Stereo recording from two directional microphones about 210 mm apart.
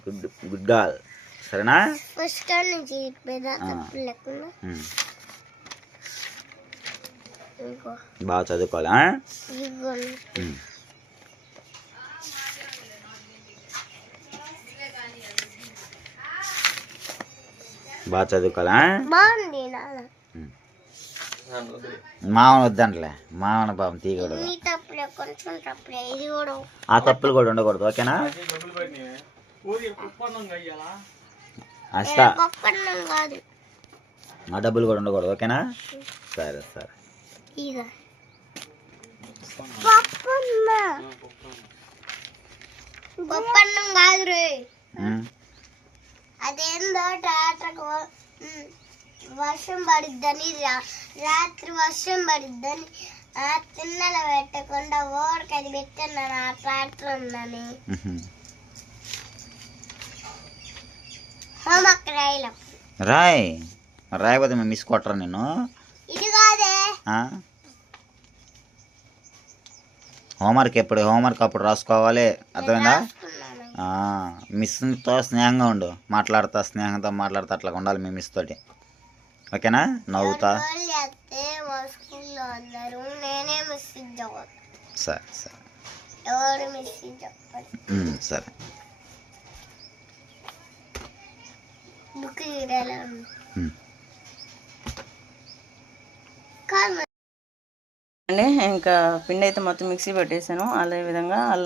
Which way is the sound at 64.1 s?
5° right (ahead or behind).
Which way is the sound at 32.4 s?
25° left (ahead or behind).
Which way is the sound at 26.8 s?
5° left (ahead or behind).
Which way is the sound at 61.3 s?
5° left (ahead or behind).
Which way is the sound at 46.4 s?
Centre (ahead or behind).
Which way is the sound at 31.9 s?
15° left (ahead or behind).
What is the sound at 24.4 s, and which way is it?
A child's voice, 10° left (ahead or behind).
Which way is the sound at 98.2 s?
5° right (ahead or behind).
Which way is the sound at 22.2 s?
Centre (ahead or behind).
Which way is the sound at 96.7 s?
Centre (ahead or behind).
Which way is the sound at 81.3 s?
5° left (ahead or behind).